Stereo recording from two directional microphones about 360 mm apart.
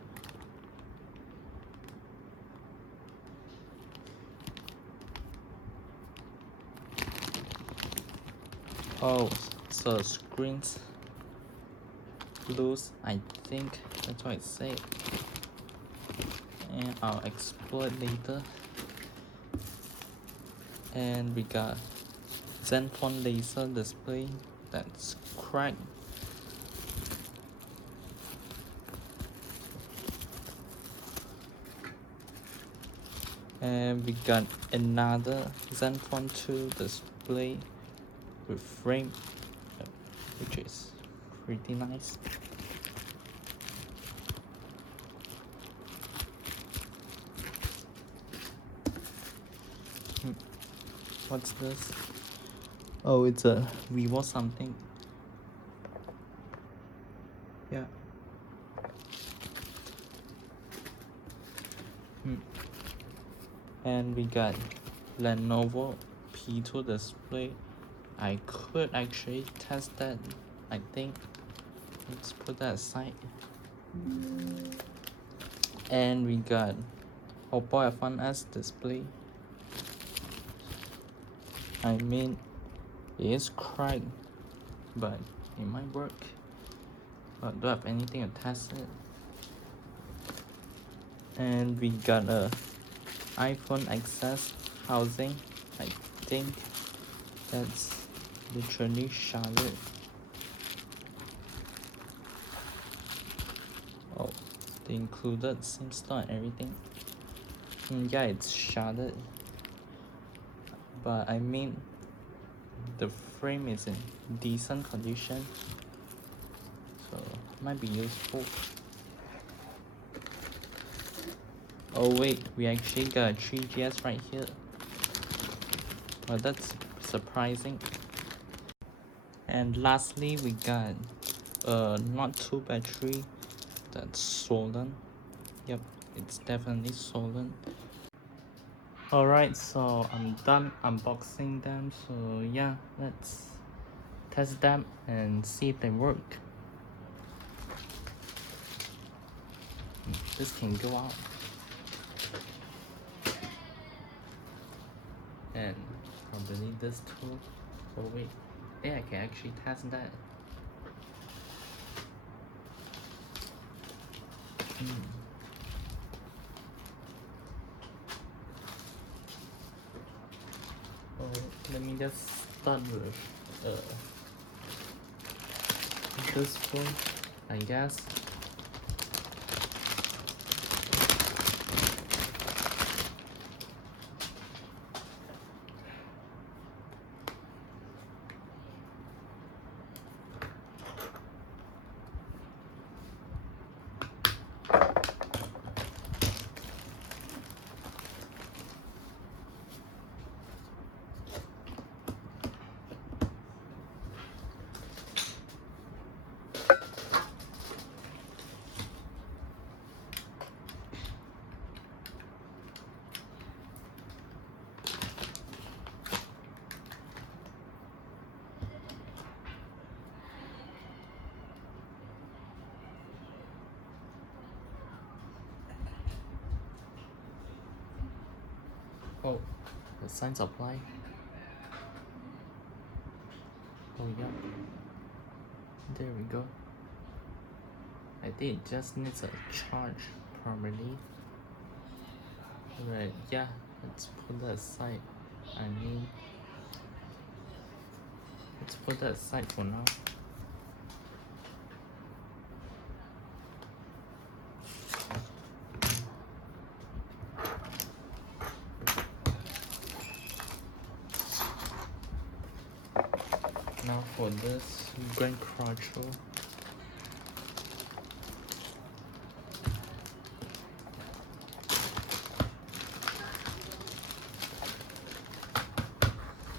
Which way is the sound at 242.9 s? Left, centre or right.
Left.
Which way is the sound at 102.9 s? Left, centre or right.
Centre.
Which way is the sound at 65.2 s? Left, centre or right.
Centre.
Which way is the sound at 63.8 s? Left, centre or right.
Centre.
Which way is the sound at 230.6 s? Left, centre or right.
Left.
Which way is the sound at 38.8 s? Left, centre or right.
Centre.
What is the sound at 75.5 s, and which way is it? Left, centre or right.
Speech, centre.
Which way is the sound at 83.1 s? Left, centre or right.
Centre.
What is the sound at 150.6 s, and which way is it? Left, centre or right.
Speech, left.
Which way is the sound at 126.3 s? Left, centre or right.
Centre.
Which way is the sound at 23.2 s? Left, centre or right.
Centre.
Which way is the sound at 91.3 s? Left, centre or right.
Centre.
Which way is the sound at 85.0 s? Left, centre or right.
Centre.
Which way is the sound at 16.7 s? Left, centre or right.
Centre.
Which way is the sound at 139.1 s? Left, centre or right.
Centre.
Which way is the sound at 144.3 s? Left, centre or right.
Left.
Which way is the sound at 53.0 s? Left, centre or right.
Centre.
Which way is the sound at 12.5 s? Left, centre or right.
Centre.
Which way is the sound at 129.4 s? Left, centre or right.
Centre.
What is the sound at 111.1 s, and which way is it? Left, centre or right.
Speech, centre.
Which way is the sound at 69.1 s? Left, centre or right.
Centre.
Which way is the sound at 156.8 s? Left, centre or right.
Left.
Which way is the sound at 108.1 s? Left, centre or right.
Centre.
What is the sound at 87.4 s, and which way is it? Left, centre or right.
Speech, centre.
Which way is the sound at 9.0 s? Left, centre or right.
Centre.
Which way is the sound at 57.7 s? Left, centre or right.
Centre.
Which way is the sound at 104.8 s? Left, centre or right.
Centre.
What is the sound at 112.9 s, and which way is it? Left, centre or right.
Speech, centre.